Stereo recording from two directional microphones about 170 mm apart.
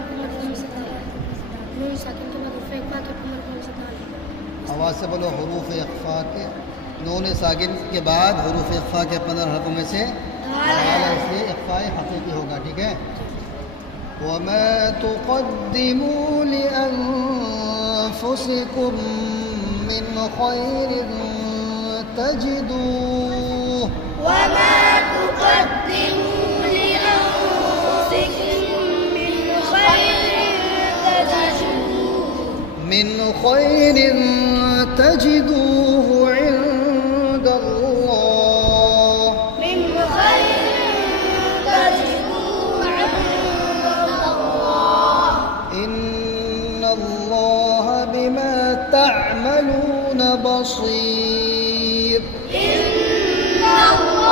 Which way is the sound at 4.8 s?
50° left (ahead or behind).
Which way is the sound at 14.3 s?
50° left (ahead or behind).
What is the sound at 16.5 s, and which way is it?
Music, 35° left (ahead or behind).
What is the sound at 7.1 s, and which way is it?
A man's voice, 50° left (ahead or behind).